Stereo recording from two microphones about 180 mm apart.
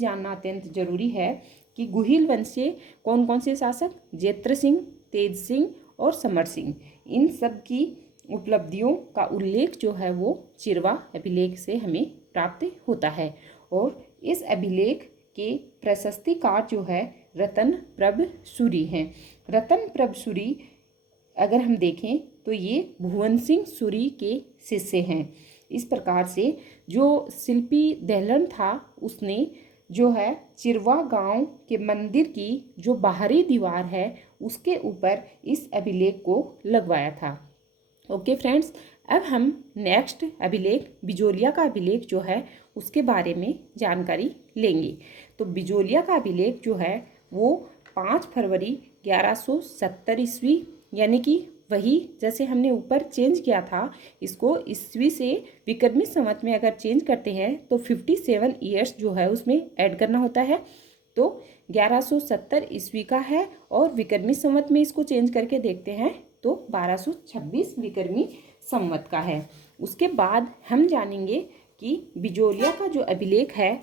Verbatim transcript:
जानना अत्यंत जरूरी है कि गुहिल वंश से कौन कौन से शासक, जेत्र सिंह, तेज सिंह और समर सिंह, इन सब की उपलब्धियों का उल्लेख जो है वो चिरवा अभिलेख से हमें प्राप्त होता है। और इस अभिलेख के प्रशस्तिकार जो है रतन प्रभ सूरी हैं। रतन प्रभ सूरी अगर हम देखें तो ये भुवन सिंह सूरी के शिष्य हैं। इस प्रकार से जो शिल्पी दहलन था उसने जो है चिरवा गांव के मंदिर की जो बाहरी दीवार है उसके ऊपर इस अभिलेख को लगवाया था। ओके फ्रेंड्स, अब हम नेक्स्ट अभिलेख बिजोलिया का अभिलेख जो है उसके बारे में जानकारी लेंगे। तो बिजोलिया का अभिलेख जो है वो पाँच फरवरी ग्यारह सौ सत्तर ईस्वी, यानी कि वही जैसे हमने ऊपर चेंज किया था इसको ईस्वी से विक्रमी संवत में अगर चेंज करते हैं तो सत्तावन ईयर्स जो है उसमें ऐड करना होता है। तो ग्यारह सौ सत्तर ईस्वी का है और विक्रमी संवत में इसको चेंज करके देखते हैं तो बारह सौ छब्बीस विक्रमी संवत का है। उसके बाद हम जानेंगे कि बिजोलिया का जो अभिलेख है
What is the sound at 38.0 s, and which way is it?
Speech, 35° right (ahead or behind).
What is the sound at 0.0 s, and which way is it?
Speech, 40° right (ahead or behind).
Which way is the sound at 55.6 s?
40° right (ahead or behind).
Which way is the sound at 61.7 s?
40° right (ahead or behind).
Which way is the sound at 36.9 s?
40° right (ahead or behind).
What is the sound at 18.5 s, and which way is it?
A woman's voice, 40° right (ahead or behind).